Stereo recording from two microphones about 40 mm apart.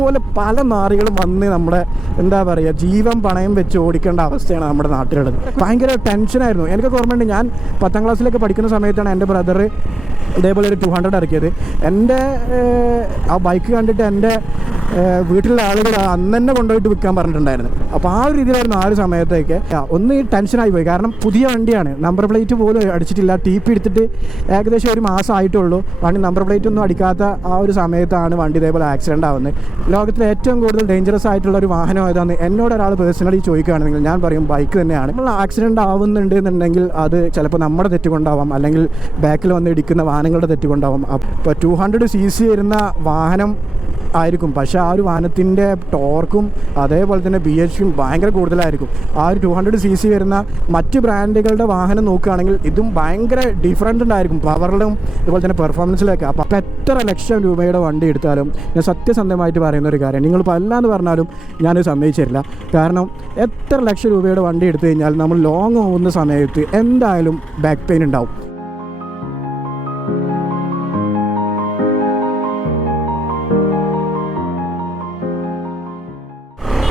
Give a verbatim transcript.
പോലെ പല നാറികളും വന്ന് നമ്മുടെ എന്താ പറയുക ജീവൻ പണയം വെച്ച് ഓടിക്കേണ്ട അവസ്ഥയാണ് നമ്മുടെ നാട്ടിലുള്ളത്. ഭയങ്കര ടെൻഷനായിരുന്നു. എനിക്കൊക്കെ ഓർമ്മയുണ്ട്, ഞാൻ പത്താം ക്ലാസ്സിലൊക്കെ പഠിക്കുന്ന സമയത്താണ് എൻ്റെ ബ്രദർ ഇതേപോലെ ഒരു ടു ഹൺഡ്രഡ് ഇറക്കിയത്. എൻ്റെ ആ ബൈക്ക് കണ്ടിട്ട് എൻ്റെ വീട്ടിലുള്ള ആളുകൾ അന്ന് തന്നെ കൊണ്ടുപോയിട്ട് വിൽക്കാൻ പറഞ്ഞിട്ടുണ്ടായിരുന്നു. അപ്പോൾ ആ ഒരു രീതിയിലായിരുന്നു ആ ഒരു സമയത്തൊക്കെ. ഒന്ന് ഈ ടെൻഷനായി പോയി, കാരണം പുതിയ വണ്ടിയാണ്, നമ്പർ പ്ലേറ്റ് പോലും അടിച്ചിട്ടില്ല. ടി പി എടുത്തിട്ട് ഏകദേശം ഒരു മാസം ആയിട്ടുള്ളൂ. വണ്ടി നമ്പർ പ്ലേറ്റ് ഒന്നും അടിക്കാത്ത ആ ഒരു സമയത്താണ് വണ്ടി ഇതേപോലെ ആക്സിഡൻ്റ് ആവുന്നത്. ലോകത്തിലെ ഏറ്റവും കൂടുതൽ ഡേഞ്ചറസ് ആയിട്ടുള്ള ഒരു വാഹനം ഏതാണെന്ന് എന്നോട് ഒരാൾ പേഴ്സണലി ചോദിക്കുകയാണെങ്കിൽ ഞാൻ പറയും ബൈക്ക് തന്നെയാണ്. നമ്മൾ ആക്സിഡൻ്റ് ആവുന്നുണ്ട് എന്നുണ്ടെങ്കിൽ അത് ചിലപ്പോൾ നമ്മുടെ തെറ്റുകൊണ്ടാവാം, അല്ലെങ്കിൽ ബാക്കിൽ വന്ന് ഇടിക്കുന്ന വാഹനങ്ങളുടെ തെറ്റുകൊണ്ടാവാം. അപ്പോൾ ടു ഹൺഡ്രഡ് സി സി വരുന്ന വാഹനം ആയിരിക്കും, പക്ഷേ ആ ഒരു വാഹനത്തിൻ്റെ ടോർക്കും അതേപോലെ തന്നെ ബി എച്ച് പിയും ഭയങ്കര കൂടുതലായിരിക്കും. ആ ഒരു ടു ഹൺഡ്രഡ് സി സി വരുന്ന മറ്റ് ബ്രാൻഡുകളുടെ വാഹനം നോക്കുകയാണെങ്കിൽ ഇതും ഭയങ്കര ഡിഫറൻ്റ് ഉണ്ടായിരിക്കും പവറിലും അതുപോലെ തന്നെ പെർഫോമൻസിലൊക്കെ. അപ്പോൾ എത്ര ലക്ഷം രൂപയുടെ വണ്ടി എടുത്താലും ഞാൻ സത്യസന്ധമായിട്ട് പറയുന്ന ഒരു കാര്യം, നിങ്ങളിപ്പോൾ അല്ലാന്ന് പറഞ്ഞാലും ഞാനത് സമ്മതിച്ചു തരില്ല. കാരണം എത്ര ലക്ഷം രൂപയുടെ വണ്ടി എടുത്തു കഴിഞ്ഞാൽ നമ്മൾ ലോങ് പോകുന്ന സമയത്ത് എന്തായാലും ബാക്ക് പെയിൻ ഉണ്ടാവും.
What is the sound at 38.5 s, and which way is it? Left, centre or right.
Speech, centre.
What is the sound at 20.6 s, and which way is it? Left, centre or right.
Speech, right.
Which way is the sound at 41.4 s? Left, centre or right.
Right.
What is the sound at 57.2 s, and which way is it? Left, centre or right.
Speech, right.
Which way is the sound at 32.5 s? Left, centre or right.
Right.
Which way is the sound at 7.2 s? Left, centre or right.
Centre.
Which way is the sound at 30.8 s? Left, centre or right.
Centre.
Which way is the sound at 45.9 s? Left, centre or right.
Right.